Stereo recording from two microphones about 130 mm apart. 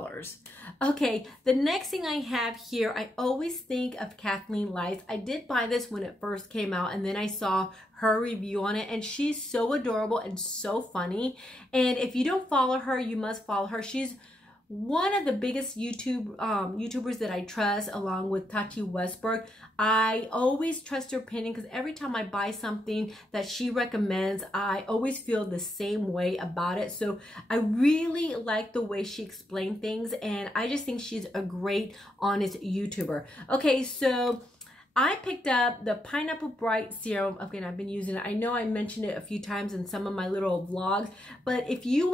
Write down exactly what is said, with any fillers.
Okay, the next thing I have here, I always think of Kathleen Lights. I did buy this when it first came out, and then I saw her review on it, and she's so adorable and so funny. And if you don't follow her, you must follow her. She's one of the biggest YouTube um, YouTubers that I trust, along with Tati Westbrook. I always trust her opinion because every time I buy something that she recommends, I always feel the same way about it. So I really like the way she explains things, and I just think she's a great, honest YouTuber. Okay, so I picked up the Pineapple Bright Serum. Okay, and I've been using it. I know I mentioned it a few times in some of my little vlogs, but if you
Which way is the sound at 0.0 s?
15° left (ahead or behind).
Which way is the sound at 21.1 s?
5° left (ahead or behind).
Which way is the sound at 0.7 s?
5° left (ahead or behind).